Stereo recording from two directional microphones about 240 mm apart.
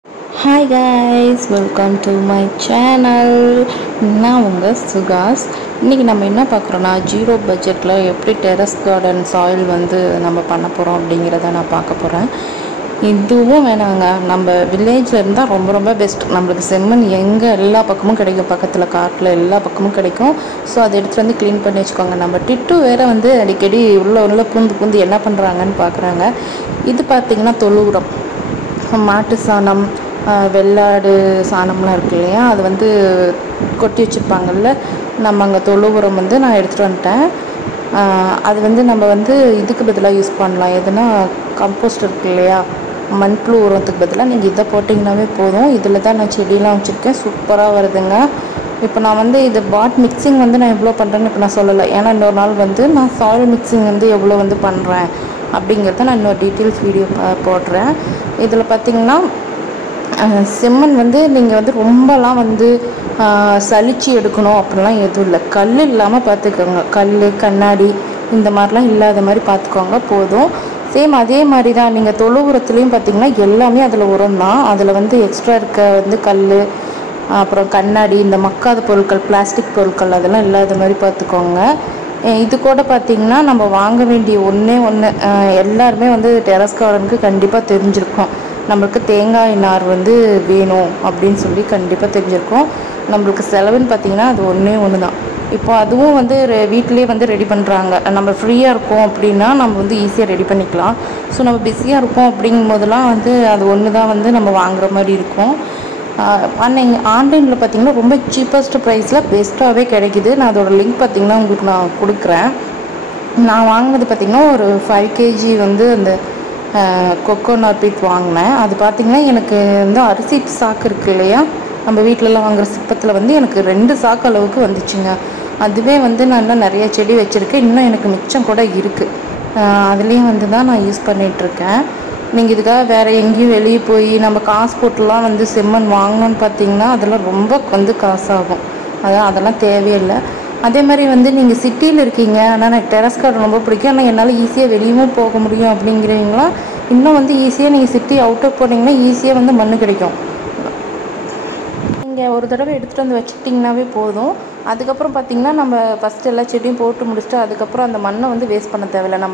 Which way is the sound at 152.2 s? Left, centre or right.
Centre.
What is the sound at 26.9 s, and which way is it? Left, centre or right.
Speech, centre.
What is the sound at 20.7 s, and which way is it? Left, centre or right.
A woman's voice, centre.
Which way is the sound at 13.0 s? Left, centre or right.
Right.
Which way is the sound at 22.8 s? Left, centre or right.
Centre.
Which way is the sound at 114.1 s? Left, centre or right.
Centre.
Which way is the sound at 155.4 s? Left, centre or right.
Centre.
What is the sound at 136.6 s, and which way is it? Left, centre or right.
A woman's voice, centre.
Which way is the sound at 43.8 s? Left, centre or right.
Centre.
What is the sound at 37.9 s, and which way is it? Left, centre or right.
Speech, centre.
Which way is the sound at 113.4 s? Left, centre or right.
Centre.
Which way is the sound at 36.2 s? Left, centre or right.
Centre.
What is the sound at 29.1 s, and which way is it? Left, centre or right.
Speech, centre.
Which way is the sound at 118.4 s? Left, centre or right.
Centre.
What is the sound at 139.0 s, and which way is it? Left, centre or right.
A woman's voice, centre.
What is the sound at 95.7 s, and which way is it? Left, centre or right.
Speech, centre.